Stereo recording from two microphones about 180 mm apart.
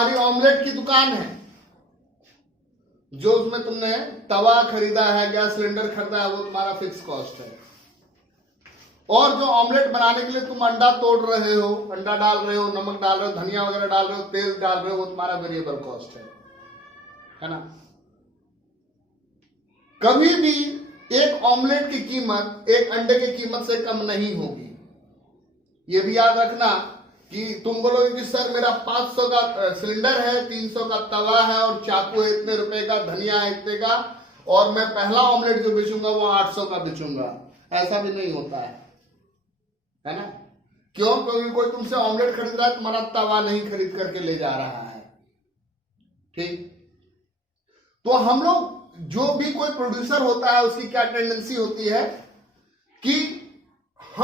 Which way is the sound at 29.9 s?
25° right (ahead or behind).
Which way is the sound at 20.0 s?
35° right (ahead or behind).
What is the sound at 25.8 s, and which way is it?
A man's voice, 30° right (ahead or behind).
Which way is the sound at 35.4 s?
30° right (ahead or behind).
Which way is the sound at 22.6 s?
25° right (ahead or behind).